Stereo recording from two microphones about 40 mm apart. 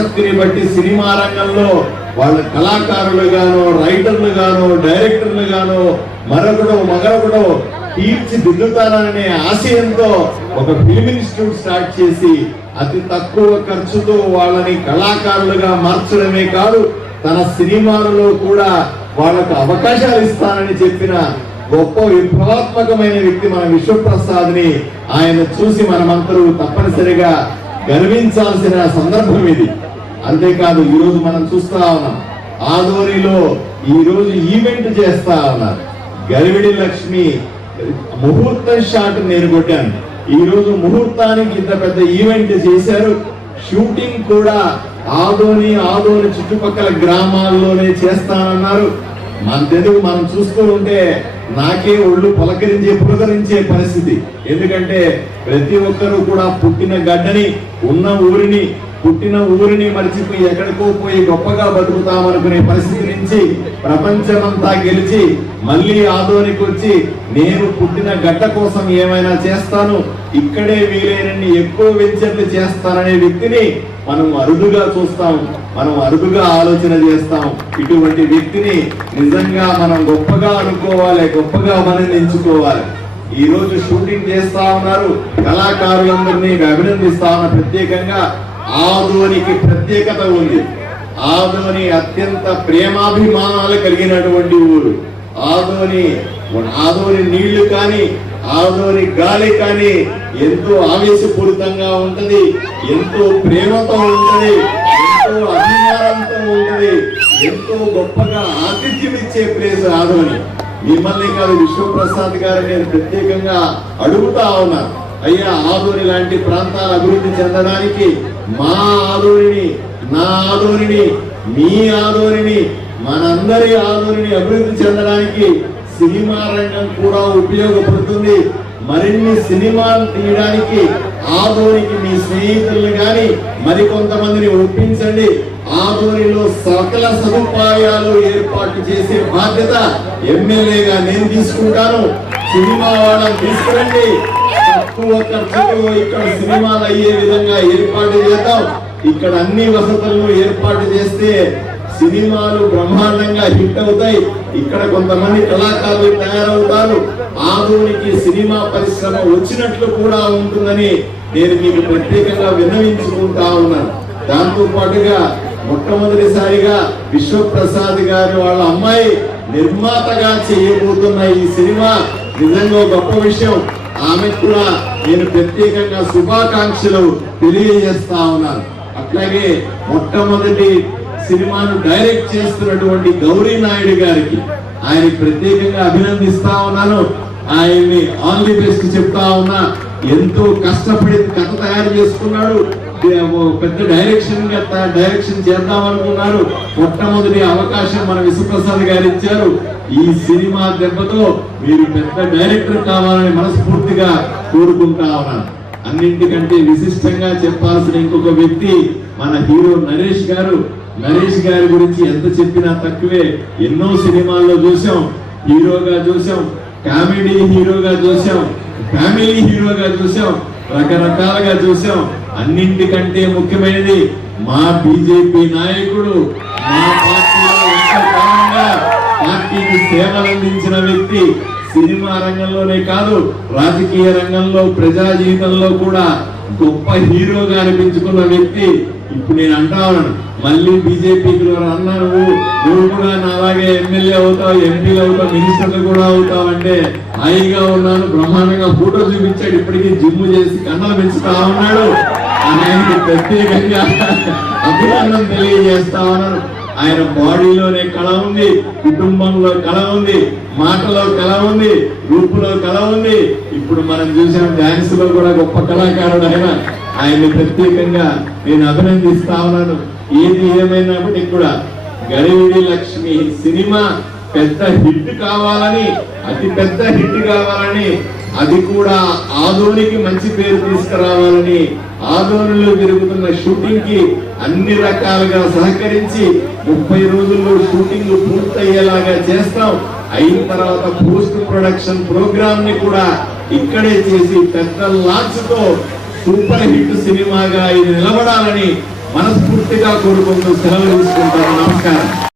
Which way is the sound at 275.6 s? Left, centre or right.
Left.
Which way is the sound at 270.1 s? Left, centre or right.
Centre.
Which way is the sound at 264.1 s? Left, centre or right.
Centre.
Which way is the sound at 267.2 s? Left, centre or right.
Left.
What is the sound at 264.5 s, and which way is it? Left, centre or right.
A man's voice, left.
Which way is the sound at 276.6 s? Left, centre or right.
Centre.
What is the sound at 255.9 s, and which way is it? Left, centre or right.
A man's voice, left.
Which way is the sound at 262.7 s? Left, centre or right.
Left.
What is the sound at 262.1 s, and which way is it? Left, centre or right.
A man's voice, centre.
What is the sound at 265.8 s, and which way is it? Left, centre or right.
A man's voice, centre.